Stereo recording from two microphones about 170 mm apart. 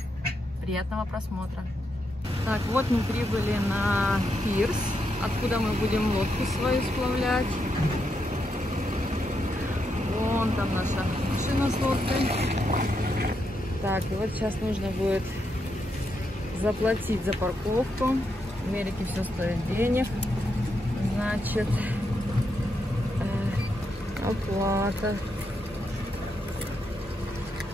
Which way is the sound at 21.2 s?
10° right (ahead or behind).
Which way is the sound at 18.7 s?
10° right (ahead or behind).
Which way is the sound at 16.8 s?
10° right (ahead or behind).